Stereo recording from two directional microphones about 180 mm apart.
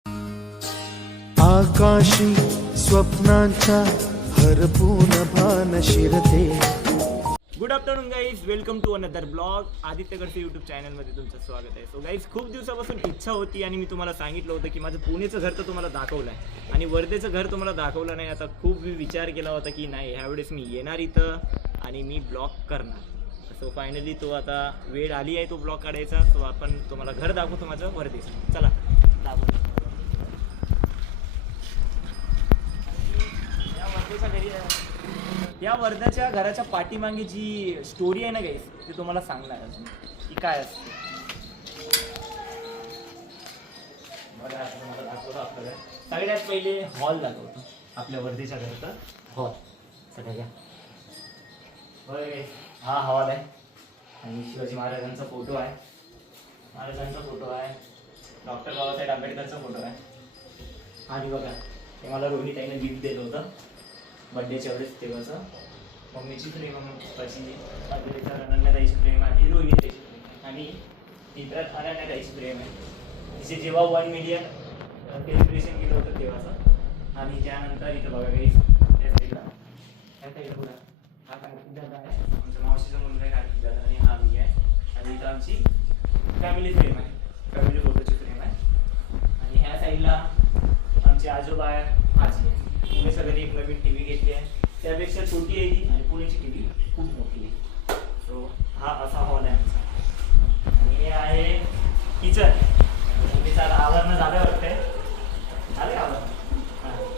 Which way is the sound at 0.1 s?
Centre (ahead or behind).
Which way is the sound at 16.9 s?
25° right (ahead or behind).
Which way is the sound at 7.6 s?
20° right (ahead or behind).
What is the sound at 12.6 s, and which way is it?
A man's voice, 15° right (ahead or behind).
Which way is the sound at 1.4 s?
Centre (ahead or behind).